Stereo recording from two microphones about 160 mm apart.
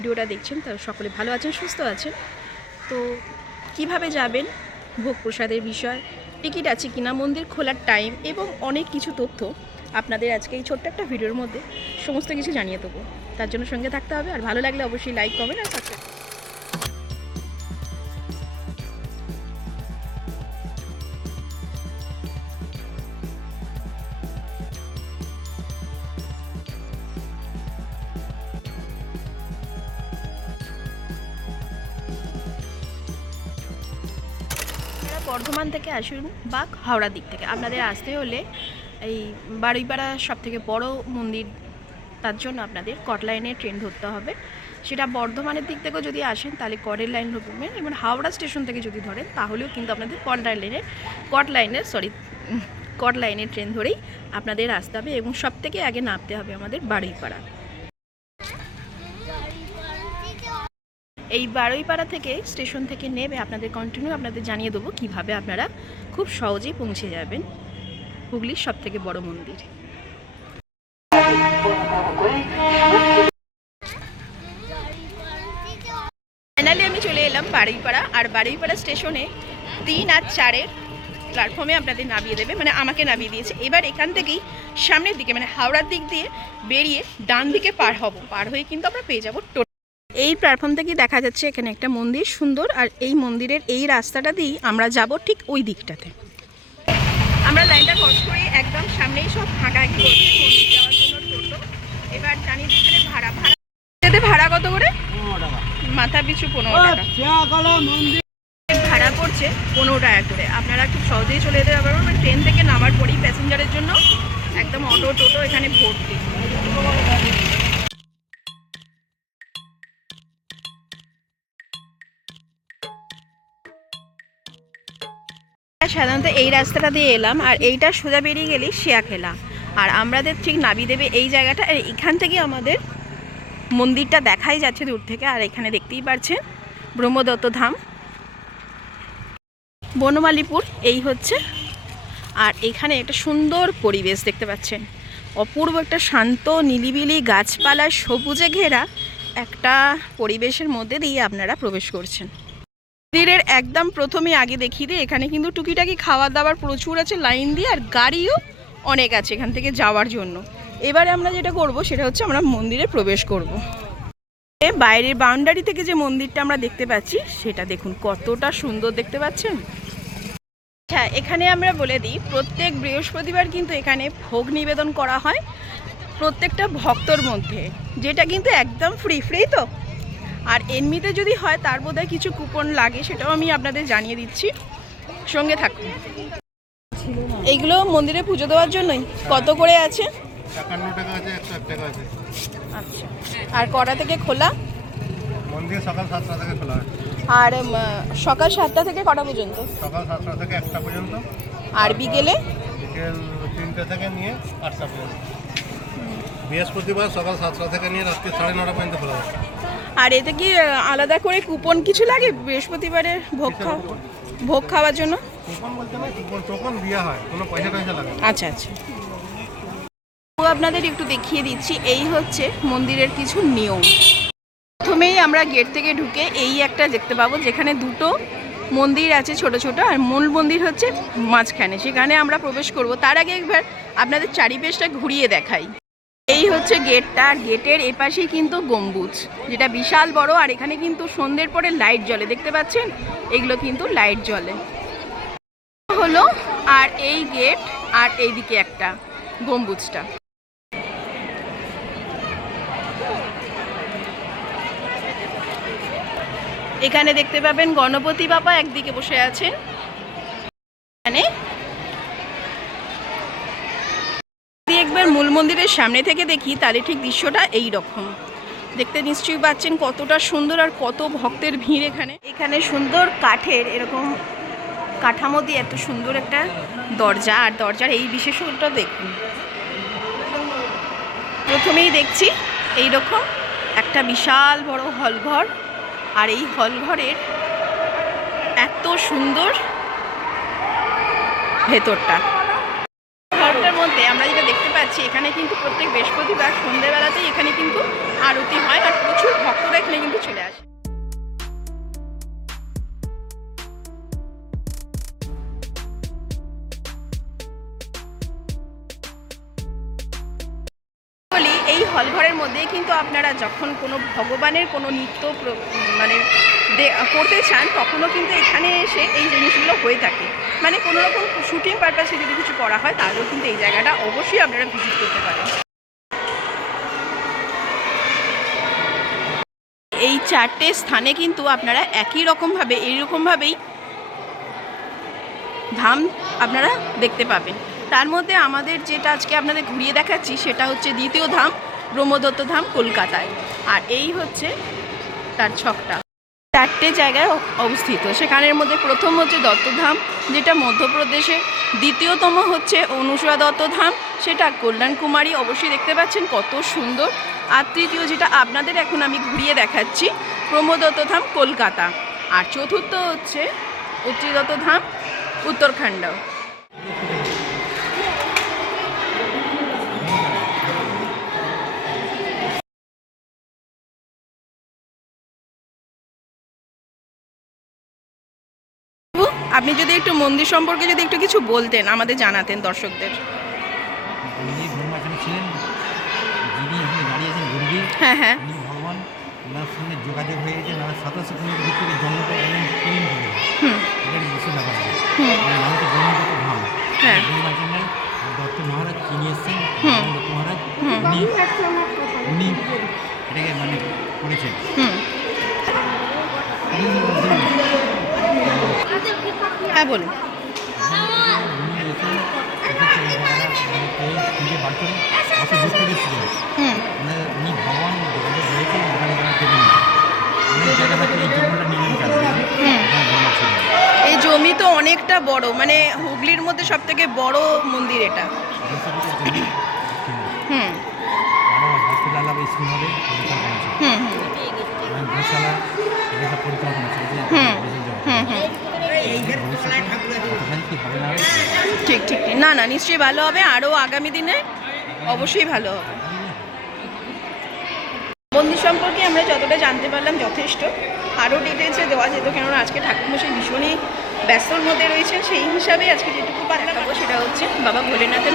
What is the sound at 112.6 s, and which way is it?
A woman's voice, 10° right (ahead or behind).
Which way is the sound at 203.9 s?
30° right (ahead or behind).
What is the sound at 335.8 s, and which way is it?
A woman's voice, 20° right (ahead or behind).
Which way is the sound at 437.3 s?
25° right (ahead or behind).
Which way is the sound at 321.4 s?
10° right (ahead or behind).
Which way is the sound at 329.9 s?
10° right (ahead or behind).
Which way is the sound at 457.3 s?
5° right (ahead or behind).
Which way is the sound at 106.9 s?
20° left (ahead or behind).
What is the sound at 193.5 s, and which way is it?
Speech, 15° right (ahead or behind).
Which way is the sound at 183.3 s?
10° right (ahead or behind).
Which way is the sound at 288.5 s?
5° right (ahead or behind).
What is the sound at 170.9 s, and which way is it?
Speech, 10° right (ahead or behind).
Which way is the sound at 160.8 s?
25° right (ahead or behind).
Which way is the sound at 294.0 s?
5° right (ahead or behind).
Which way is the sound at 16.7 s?
Centre (ahead or behind).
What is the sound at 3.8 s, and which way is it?
A woman's voice, 5° right (ahead or behind).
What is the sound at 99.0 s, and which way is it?
A woman's voice, 10° right (ahead or behind).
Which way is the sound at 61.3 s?
10° right (ahead or behind).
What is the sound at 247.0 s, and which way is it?
Speech, 10° right (ahead or behind).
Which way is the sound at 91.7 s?
15° right (ahead or behind).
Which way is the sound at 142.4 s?
Centre (ahead or behind).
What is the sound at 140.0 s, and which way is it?
Speech, centre (ahead or behind).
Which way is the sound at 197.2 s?
25° right (ahead or behind).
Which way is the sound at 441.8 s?
20° right (ahead or behind).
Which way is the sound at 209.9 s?
15° right (ahead or behind).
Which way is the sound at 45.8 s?
5° right (ahead or behind).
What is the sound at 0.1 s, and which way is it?
A woman's voice, 5° right (ahead or behind).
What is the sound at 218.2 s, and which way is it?
Speech, 25° right (ahead or behind).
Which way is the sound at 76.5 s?
10° right (ahead or behind).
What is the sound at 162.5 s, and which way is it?
Speech, 40° right (ahead or behind).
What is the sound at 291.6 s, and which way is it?
Speech, 20° right (ahead or behind).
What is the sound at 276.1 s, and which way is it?
Speech, 5° left (ahead or behind).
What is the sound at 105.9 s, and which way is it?
A woman's voice, 15° right (ahead or behind).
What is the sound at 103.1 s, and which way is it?
Speech, 5° right (ahead or behind).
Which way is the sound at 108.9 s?
10° right (ahead or behind).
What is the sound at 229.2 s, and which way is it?
A woman's voice, centre (ahead or behind).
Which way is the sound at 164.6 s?
10° right (ahead or behind).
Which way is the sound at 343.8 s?
10° right (ahead or behind).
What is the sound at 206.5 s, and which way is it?
Speech, 90° right.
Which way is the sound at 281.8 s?
5° right (ahead or behind).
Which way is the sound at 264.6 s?
5° right (ahead or behind).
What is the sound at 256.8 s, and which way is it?
Speech, 5° right (ahead or behind).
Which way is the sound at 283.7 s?
5° right (ahead or behind).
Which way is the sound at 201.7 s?
20° right (ahead or behind).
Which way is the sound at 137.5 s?
15° right (ahead or behind).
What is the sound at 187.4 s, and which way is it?
Speech, 20° right (ahead or behind).